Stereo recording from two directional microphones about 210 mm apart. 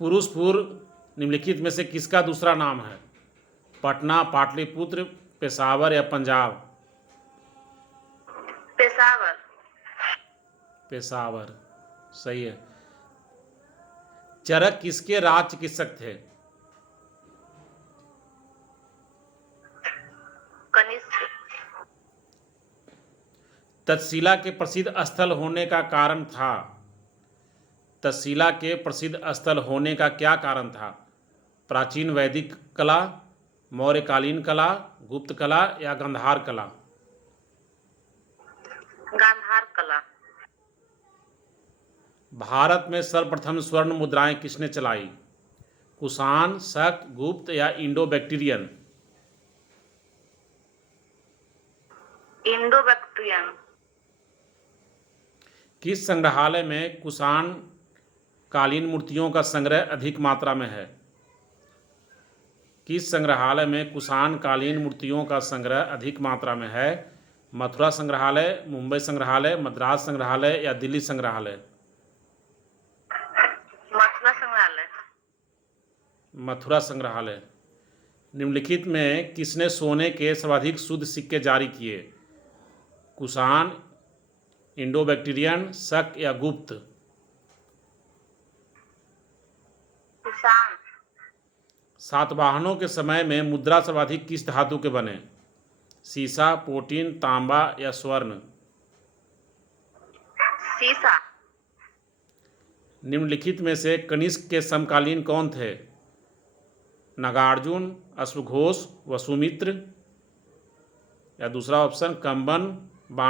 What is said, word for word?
पुरुषपुर निम्नलिखित में से किसका दूसरा नाम है? पटना, पाटलिपुत्र, पेशावर या पंजाब? पेशावर। पेशावर सही है। चरक किसके राज चिकित्सक थे? कनिष्क। तक्षशिला के प्रसिद्ध स्थल होने का कारण था? तक्षशिला के प्रसिद्ध स्थल होने का क्या कारण था? प्राचीन वैदिक कला, मौर्यकालीन कला, गुप्त कला या गांधार कला? गांधार कला। भारत में सर्वप्रथम स्वर्ण मुद्राएं किसने चलाई? कुषाण, शक, गुप्त या इंडो बैक्टीरियन? Indo Bactrian. किस संग्रहालय में कुषाण कालीन मूर्तियों का संग्रह अधिक मात्रा में है? किस संग्रहालय में कुषाण कालीन मूर्तियों का संग्रह अधिक मात्रा में है? मथुरा संग्रहालय, मुंबई संग्रहालय, मद्रास संग्रहालय या दिल्ली संग्रहालय? मथुरा संग्रहालय। मथुरा संग्रहालय। निम्नलिखित में किसने सोने के सर्वाधिक शुद्ध सिक्के जारी किए? कुषाण, इंडो बैक्टीरियन, शक या गुप्त? कुषाण। सातवाहनों के समय में मुद्रा सर्वाधिक किस धातु के बने? सीसा, प्रोटीन, तांबा या स्वर्ण? सीसा। निम्नलिखित में से कनिष्क के समकालीन कौन थे? नागार्जुन, अश्वघोष, वसुमित्र या दूसरा ऑप्शन कंबन,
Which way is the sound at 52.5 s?
30° right (ahead or behind).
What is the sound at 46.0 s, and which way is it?
A man's voice, centre (ahead or behind).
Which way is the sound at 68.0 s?
5° left (ahead or behind).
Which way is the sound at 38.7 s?
25° right (ahead or behind).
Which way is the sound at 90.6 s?
30° right (ahead or behind).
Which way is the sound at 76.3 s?
5° left (ahead or behind).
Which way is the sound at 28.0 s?
Centre (ahead or behind).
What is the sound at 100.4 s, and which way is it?
Bow-wow, 25° right (ahead or behind).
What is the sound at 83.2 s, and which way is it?
Speech, centre (ahead or behind).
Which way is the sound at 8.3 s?
30° right (ahead or behind).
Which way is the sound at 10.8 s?
5° left (ahead or behind).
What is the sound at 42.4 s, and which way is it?
Speech, centre (ahead or behind).